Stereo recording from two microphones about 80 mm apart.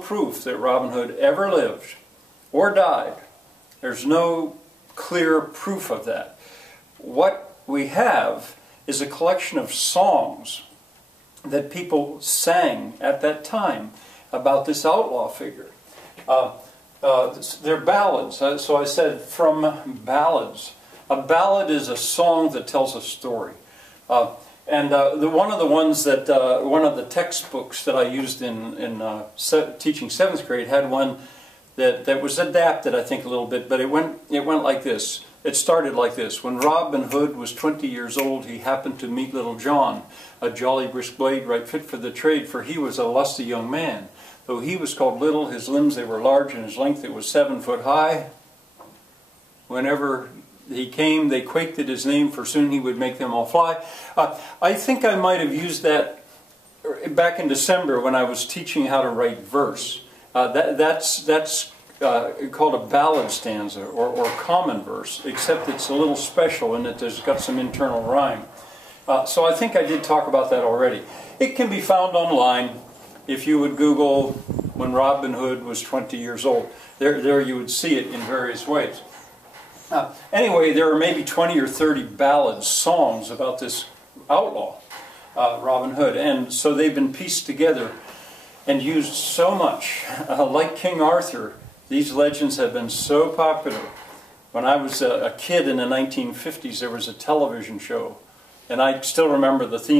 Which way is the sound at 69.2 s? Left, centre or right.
Centre.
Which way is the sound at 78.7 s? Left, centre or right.
Centre.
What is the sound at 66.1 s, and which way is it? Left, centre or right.
Speech, centre.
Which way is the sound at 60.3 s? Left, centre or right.
Centre.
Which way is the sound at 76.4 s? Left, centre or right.
Centre.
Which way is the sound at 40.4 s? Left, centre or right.
Centre.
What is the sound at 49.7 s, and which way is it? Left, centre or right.
Speech, centre.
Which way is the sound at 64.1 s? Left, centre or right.
Right.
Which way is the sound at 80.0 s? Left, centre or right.
Centre.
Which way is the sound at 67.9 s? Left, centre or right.
Centre.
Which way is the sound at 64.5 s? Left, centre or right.
Centre.